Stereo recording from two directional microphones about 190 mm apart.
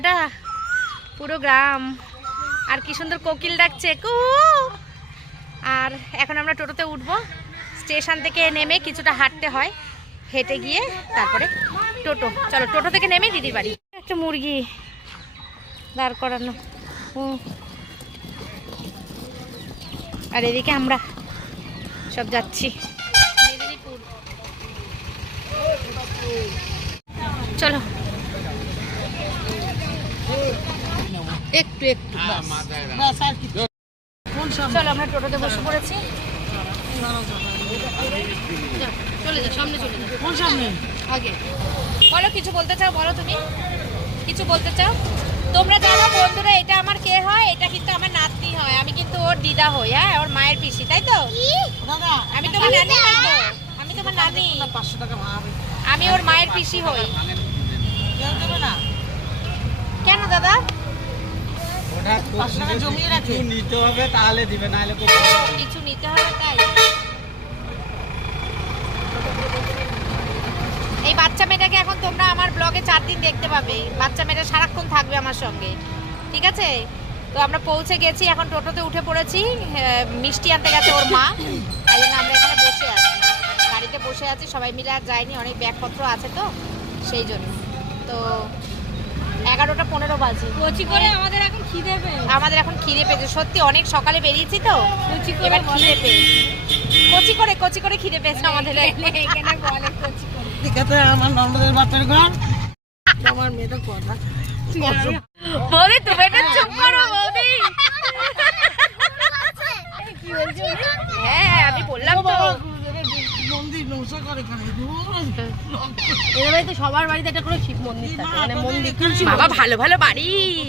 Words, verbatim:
এটা পুরো গ্রাম আর কি সুন্দর কোকিল ডাকছে কু। আর এখন আমরা টোটোতে উঠবো। স্টেশন থেকে নেমে কিছুটা হাঁটতে হয়, হেঁটে গিয়ে তারপরে টোটো। চলো টোটো থেকে নেমে দিদির বাড়ি। একটা মুরগি দাঁড় করানো, আর এদিকে আমরা সব যাচ্ছি মেদিনীপুর। চলো একটু একটু চলো আমরা টোটোতে বসে পড়েছি। চলে যা সামনে, চলে যা। কোন সামনে? আগে বলো, কিছু বলতে চাও বলো, তুমি কিছু বলতে চাও? তোমরা জানো বন্ধুরা এটা আমার কে হয়? এটা কিন্তু আমার নাতনি হয়, আমি কিন্তু ওর দিদা হই। হ্যাঁ, ওর মায়ের পিসি, তাই তো? আমি তোমার নানি হই তো, আমি তোমার নানি, পাঁচশো টাকা আমি ওর মায়ের পিসি হই। কেন দাদা? কিছু নিতে হবে তাহলে দিবে, না হলে কিছু নিতে হবে। তাই এই বাচ্চা মেয়েটাকে এখন তোমরা আমার ব্লগে চার দিন দেখতে পাবে। বাচ্চা মেয়েটা সারাক্ষণ থাকবে আমার সঙ্গে, ঠিক আছে? তো আমরা পৌঁছে গেছি, এখন টোটোতে উঠে পড়েছি। মিষ্টি আনতে গেছে ওর মা, তাই জন্য আমরা এখানে বসে আছি, গাড়িতে বসে আছি সবাই মিলে। আর যাইনি, অনেক ব্যাগপত্র আছে তো সেই জন্য। তো এগারোটা পনেরো বাজে কচি করে আমাদের এখন খিদে পেয়ে আমাদের এখন খিদে পেয়েছে সত্যি। অনেক সকালে বেরিয়েছি তো, এবার খিদে পেয়ে কচি করে কচি করে খিদে পেয়েছে আমাদের। এখানে বলে কচি করে দেখাতে আমার নন্দদের বাচ্চার ঘর, আমার মেয়েটা কথা বৌদি। তুমি এটা চুপ করো বৌদি। কি বলছো? হ্যাঁ আমি বললাম তো মন্দির নৌসা করে খানে। এবারে তো সবার বাড়িতে একটা করে শিব মন্দির থাকে, মানে মন্দির। বাবা ভালো ভালো বাড়ি।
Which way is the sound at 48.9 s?
10° right (ahead or behind).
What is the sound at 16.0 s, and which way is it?
Speech, 5° left (ahead or behind).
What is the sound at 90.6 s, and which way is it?
Speech, 50° left (ahead or behind).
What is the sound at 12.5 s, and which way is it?
Speech, 5° left (ahead or behind).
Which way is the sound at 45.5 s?
30° right (ahead or behind).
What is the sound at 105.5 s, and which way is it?
Speech, 5° left (ahead or behind).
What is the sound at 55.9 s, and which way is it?
Speech, 10° right (ahead or behind).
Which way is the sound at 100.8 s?
45° right (ahead or behind).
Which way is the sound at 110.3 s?
10° left (ahead or behind).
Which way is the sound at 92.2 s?
15° right (ahead or behind).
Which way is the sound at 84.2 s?
15° right (ahead or behind).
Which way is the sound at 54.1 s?
15° right (ahead or behind).